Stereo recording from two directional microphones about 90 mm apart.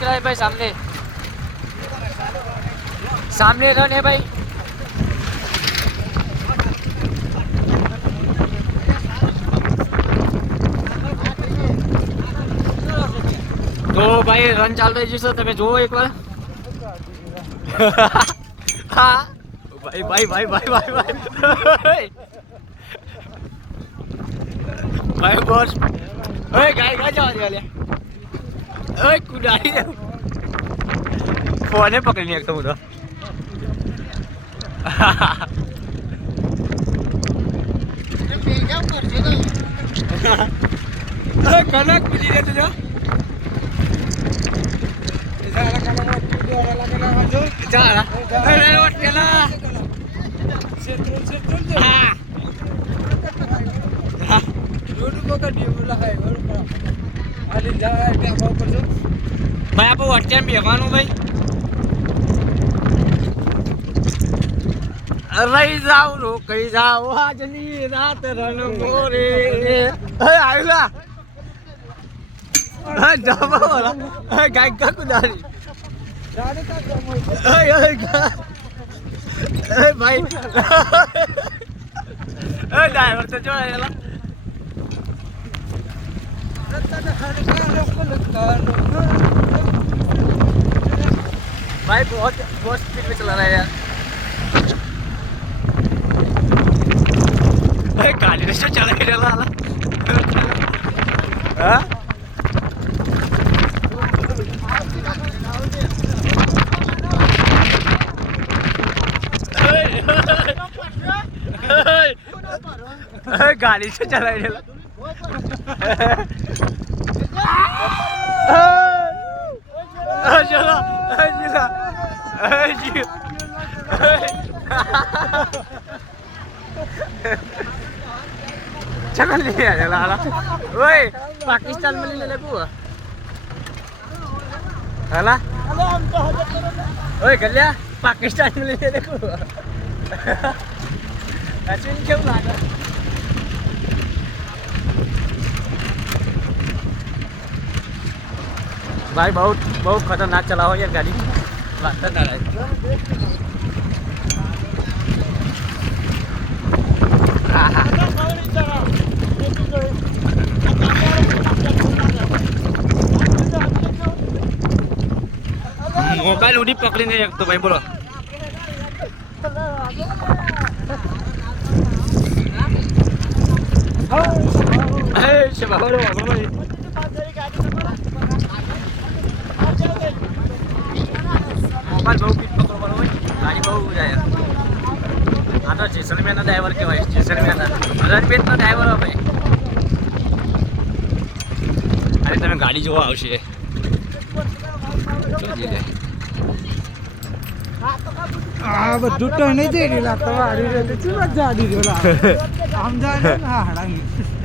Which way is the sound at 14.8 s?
60° left (ahead or behind).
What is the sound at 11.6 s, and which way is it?
Boat, centre (ahead or behind).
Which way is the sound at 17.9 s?
10° left (ahead or behind).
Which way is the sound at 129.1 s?
10° right (ahead or behind).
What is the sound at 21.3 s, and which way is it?
Speech, 55° left (ahead or behind).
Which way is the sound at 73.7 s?
90° right.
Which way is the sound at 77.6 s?
55° right (ahead or behind).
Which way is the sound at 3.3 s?
45° right (ahead or behind).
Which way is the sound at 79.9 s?
70° right (ahead or behind).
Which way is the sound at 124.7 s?
10° right (ahead or behind).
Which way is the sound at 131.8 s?
10° right (ahead or behind).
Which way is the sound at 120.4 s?
65° left (ahead or behind).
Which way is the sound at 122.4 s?
20° left (ahead or behind).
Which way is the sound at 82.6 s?
20° right (ahead or behind).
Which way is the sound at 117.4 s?
25° left (ahead or behind).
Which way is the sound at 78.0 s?
65° right (ahead or behind).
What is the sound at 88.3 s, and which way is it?
Speech, 80° right.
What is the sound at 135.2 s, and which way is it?
Speech, 15° right (ahead or behind).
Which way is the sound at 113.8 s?
10° left (ahead or behind).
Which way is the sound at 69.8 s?
45° right (ahead or behind).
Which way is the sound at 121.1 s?
45° left (ahead or behind).